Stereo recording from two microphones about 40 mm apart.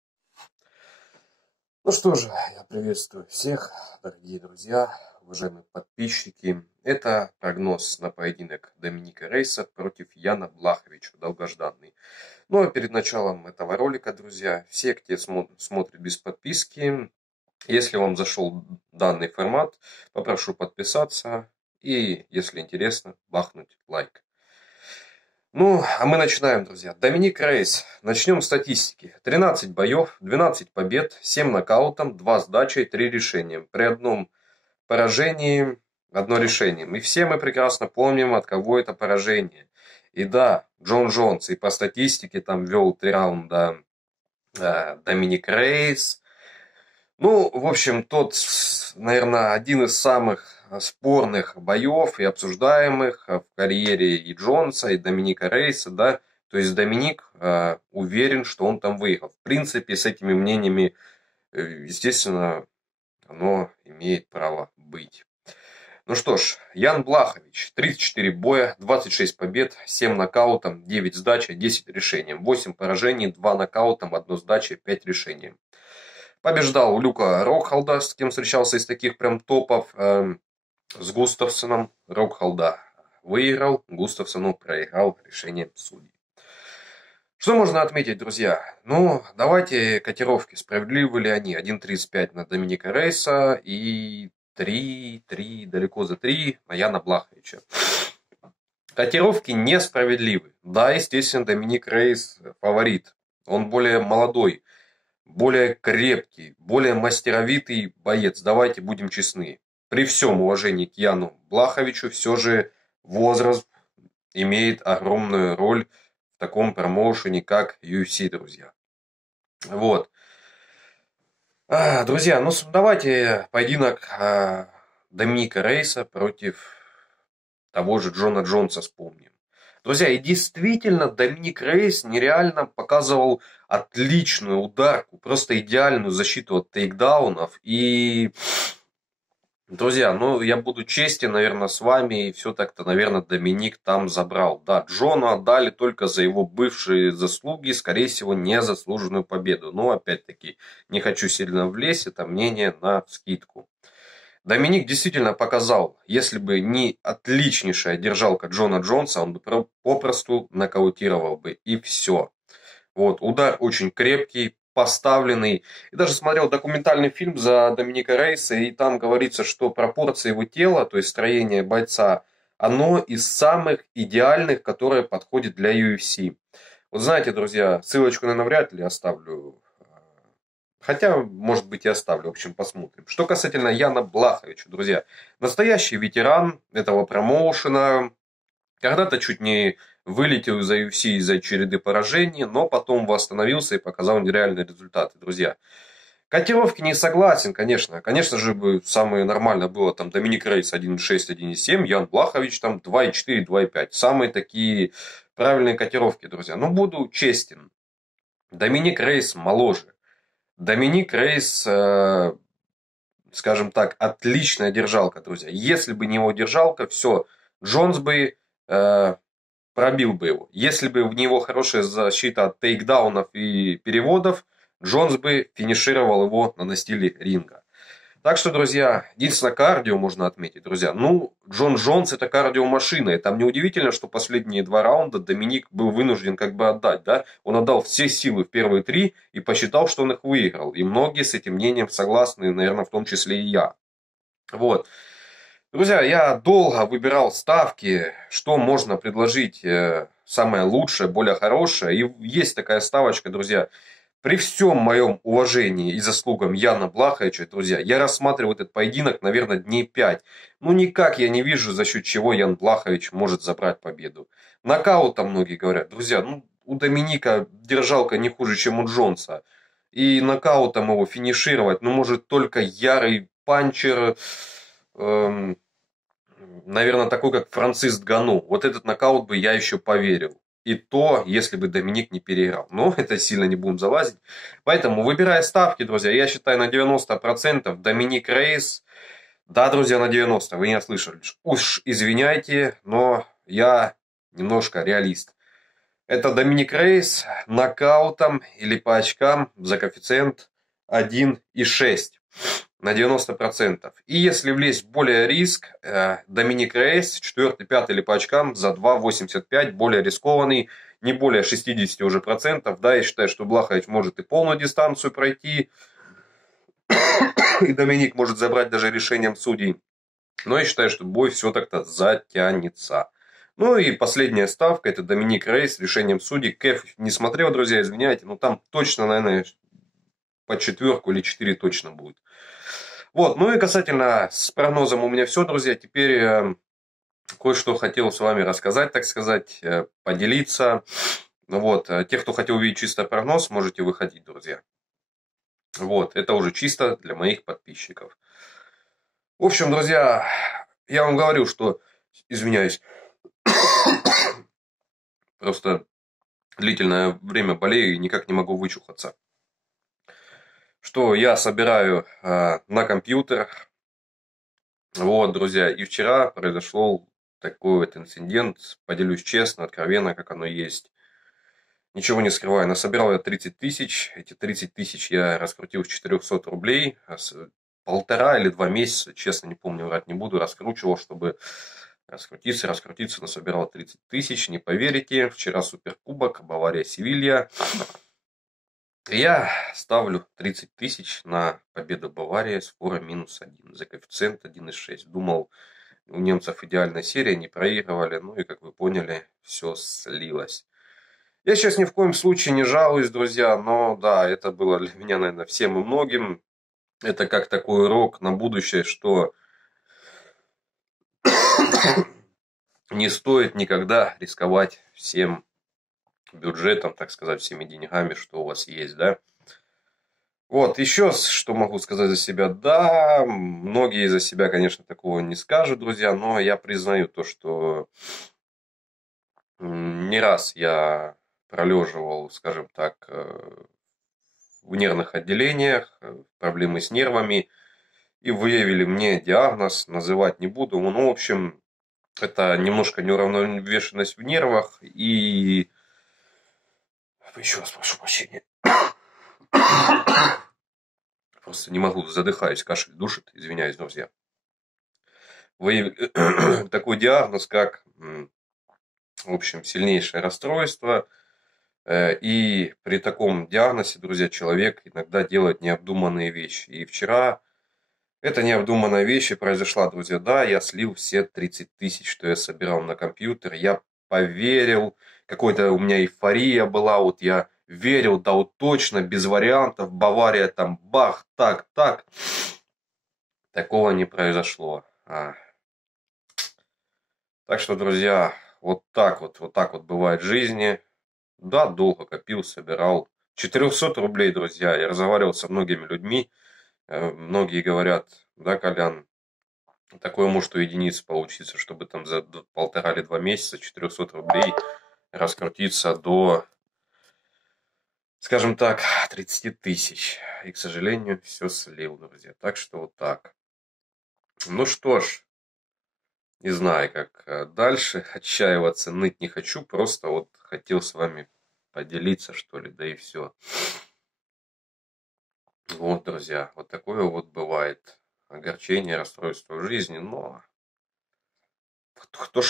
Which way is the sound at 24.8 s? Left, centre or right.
Centre.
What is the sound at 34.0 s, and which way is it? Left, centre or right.
Speech, centre.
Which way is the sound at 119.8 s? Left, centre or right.
Centre.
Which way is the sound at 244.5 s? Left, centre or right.
Right.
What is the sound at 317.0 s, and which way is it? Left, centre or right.
Cough, centre.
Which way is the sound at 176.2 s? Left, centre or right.
Centre.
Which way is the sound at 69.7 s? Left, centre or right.
Right.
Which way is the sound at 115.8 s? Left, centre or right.
Centre.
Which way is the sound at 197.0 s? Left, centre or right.
Right.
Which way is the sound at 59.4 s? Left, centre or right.
Centre.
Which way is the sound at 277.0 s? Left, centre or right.
Centre.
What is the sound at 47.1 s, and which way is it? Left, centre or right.
Speech, centre.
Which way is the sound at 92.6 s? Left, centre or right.
Centre.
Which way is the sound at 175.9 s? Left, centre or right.
Right.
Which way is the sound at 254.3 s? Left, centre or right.
Centre.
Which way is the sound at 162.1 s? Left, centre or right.
Centre.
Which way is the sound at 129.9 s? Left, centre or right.
Right.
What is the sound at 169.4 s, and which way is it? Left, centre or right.
Speech, centre.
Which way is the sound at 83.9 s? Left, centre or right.
Centre.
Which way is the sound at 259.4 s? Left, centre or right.
Right.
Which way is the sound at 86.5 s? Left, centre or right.
Right.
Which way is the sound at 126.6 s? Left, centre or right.
Centre.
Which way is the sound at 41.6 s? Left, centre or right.
Centre.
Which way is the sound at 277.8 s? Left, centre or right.
Centre.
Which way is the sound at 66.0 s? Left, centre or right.
Centre.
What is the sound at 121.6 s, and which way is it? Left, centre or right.
Speech, centre.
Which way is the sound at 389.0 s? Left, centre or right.
Centre.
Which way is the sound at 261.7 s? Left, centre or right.
Centre.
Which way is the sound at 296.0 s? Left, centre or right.
Right.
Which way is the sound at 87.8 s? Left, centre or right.
Centre.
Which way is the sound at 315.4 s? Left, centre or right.
Right.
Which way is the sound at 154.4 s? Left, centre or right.
Centre.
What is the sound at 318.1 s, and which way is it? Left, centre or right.
Speech, centre.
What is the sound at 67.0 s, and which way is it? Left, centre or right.
Speech, right.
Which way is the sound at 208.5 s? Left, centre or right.
Centre.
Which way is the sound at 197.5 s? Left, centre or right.
Centre.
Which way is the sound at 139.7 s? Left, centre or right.
Centre.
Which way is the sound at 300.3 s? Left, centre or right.
Centre.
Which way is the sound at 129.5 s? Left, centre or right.
Centre.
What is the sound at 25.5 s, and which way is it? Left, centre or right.
Speech, centre.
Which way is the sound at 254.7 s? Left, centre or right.
Centre.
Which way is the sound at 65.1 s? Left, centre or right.
Centre.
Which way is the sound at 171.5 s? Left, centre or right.
Centre.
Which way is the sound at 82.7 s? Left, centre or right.
Centre.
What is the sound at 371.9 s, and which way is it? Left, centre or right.
Speech, centre.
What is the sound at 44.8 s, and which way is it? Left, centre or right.
Speech, centre.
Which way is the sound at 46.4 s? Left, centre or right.
Centre.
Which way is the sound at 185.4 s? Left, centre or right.
Centre.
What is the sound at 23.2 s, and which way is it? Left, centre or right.
Speech, centre.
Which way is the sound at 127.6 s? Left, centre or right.
Centre.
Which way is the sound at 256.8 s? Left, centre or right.
Right.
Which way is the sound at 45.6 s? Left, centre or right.
Right.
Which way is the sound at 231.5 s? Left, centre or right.
Centre.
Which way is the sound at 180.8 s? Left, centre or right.
Centre.